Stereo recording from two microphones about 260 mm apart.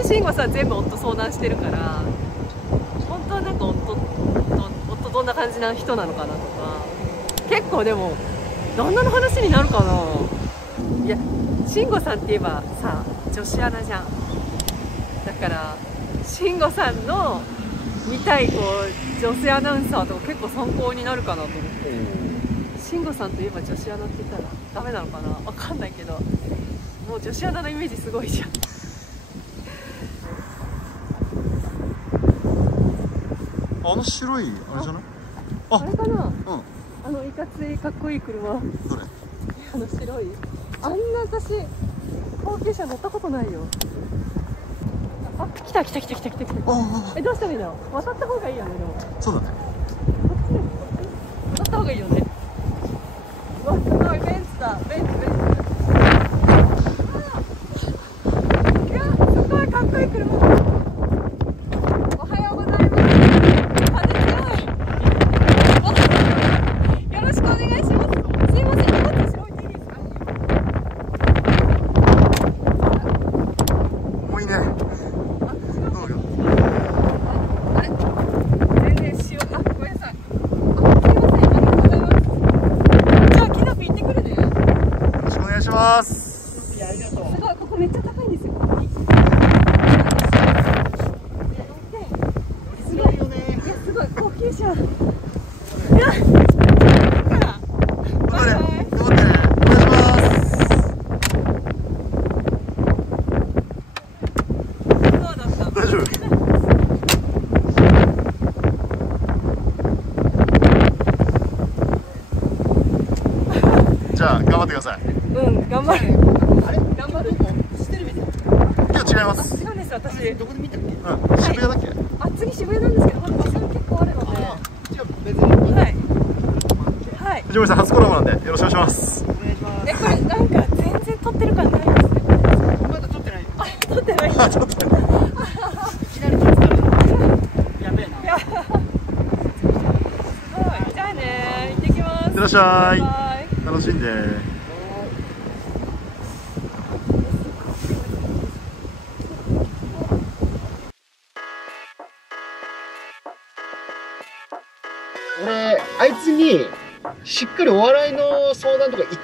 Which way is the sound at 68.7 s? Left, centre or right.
Centre.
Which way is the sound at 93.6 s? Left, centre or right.
Centre.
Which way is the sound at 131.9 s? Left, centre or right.
Centre.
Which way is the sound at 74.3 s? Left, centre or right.
Centre.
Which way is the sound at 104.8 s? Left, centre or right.
Centre.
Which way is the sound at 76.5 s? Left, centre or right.
Centre.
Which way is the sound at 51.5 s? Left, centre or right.
Centre.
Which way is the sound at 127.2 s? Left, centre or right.
Centre.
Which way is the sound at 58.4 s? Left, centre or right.
Centre.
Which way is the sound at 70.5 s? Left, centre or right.
Centre.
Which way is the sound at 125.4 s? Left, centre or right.
Centre.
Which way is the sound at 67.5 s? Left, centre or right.
Left.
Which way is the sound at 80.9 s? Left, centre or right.
Right.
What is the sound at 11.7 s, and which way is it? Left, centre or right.
Speech, centre.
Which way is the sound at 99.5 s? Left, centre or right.
Centre.